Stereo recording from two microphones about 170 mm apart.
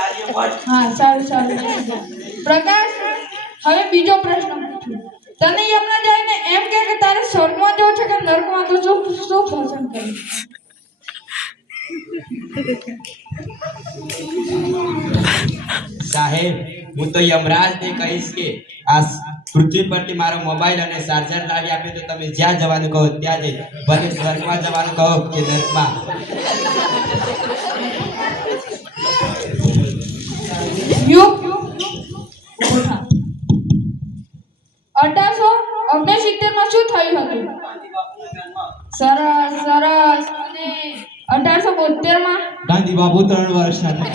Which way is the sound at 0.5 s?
35° right (ahead or behind).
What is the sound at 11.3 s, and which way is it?
Fowl, 5° right (ahead or behind).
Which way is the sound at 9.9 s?
5° right (ahead or behind).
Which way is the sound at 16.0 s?
35° right (ahead or behind).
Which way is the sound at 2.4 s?
35° right (ahead or behind).